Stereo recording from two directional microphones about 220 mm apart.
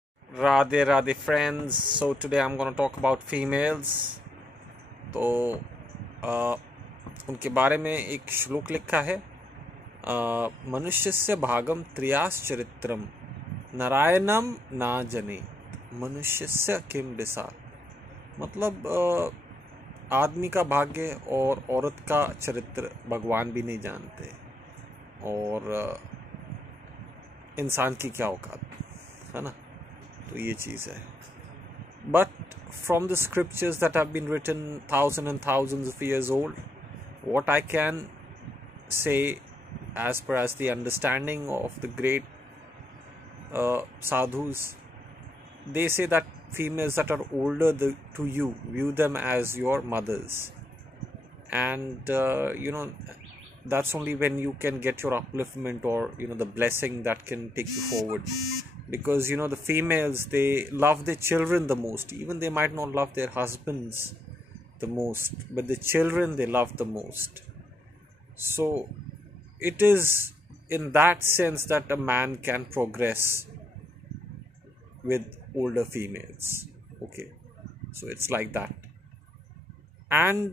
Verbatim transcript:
Radhe Radhe friends. So today I'm going to talk about females. तो आ, उनके बारे में एक श्लोक लिखा है, मनुष्यस्य भागम त्रियाश्चरित्रम नारायणम ना जने मनुष्यस्य किम विसार। मतलब आ, आदमी का भाग्य और औरत का चरित्र भगवान भी नहीं जानते, और आ, इंसान की क्या औकात है ना। तो ये चीज़ है। But from the scriptures that have been written thousands and thousands of years old, what I can say as per as the understanding of the great uh, sadhus, they say that females that are older the, to you, view them as your mothers, and uh, you know, that's only when you can get your upliftment, or you know, the blessing that can take you forward. Because you know, the females, they love their children the most. Even they might not love their husbands the most, but the children they love the most. So it is in that sense that a man can progress with older females. Okay, so it's like that. And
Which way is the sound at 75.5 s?
10° right (ahead or behind).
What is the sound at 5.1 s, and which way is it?
Speech, 10° right (ahead or behind).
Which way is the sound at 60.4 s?
10° right (ahead or behind).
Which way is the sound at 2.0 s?
5° right (ahead or behind).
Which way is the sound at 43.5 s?
10° right (ahead or behind).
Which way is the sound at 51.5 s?
10° right (ahead or behind).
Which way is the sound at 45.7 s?
10° right (ahead or behind).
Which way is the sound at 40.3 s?
10° right (ahead or behind).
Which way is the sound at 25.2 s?
10° right (ahead or behind).